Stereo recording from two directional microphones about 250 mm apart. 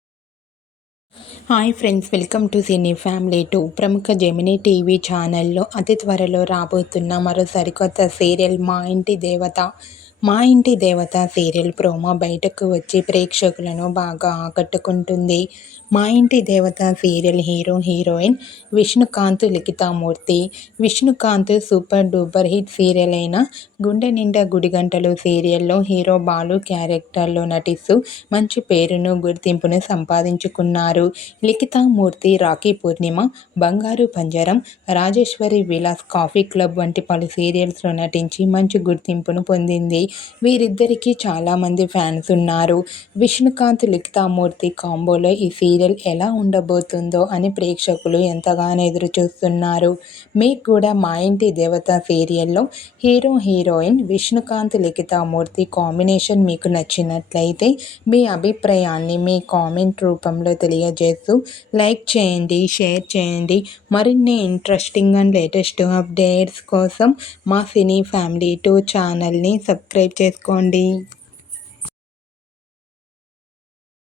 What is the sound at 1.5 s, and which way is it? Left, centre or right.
A woman's voice, left.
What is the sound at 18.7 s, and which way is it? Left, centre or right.
Speech, left.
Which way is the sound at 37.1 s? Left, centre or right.
Left.